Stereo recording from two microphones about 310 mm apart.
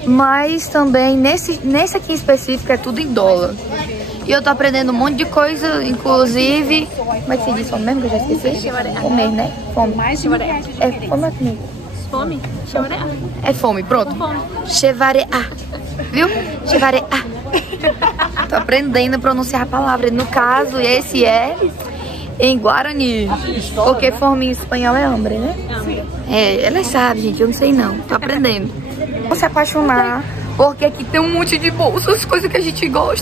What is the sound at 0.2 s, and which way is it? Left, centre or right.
A woman's voice, centre.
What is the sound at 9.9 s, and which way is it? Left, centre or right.
A woman's voice, left.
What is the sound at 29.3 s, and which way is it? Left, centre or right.
A woman's voice, centre.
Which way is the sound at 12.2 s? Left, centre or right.
Centre.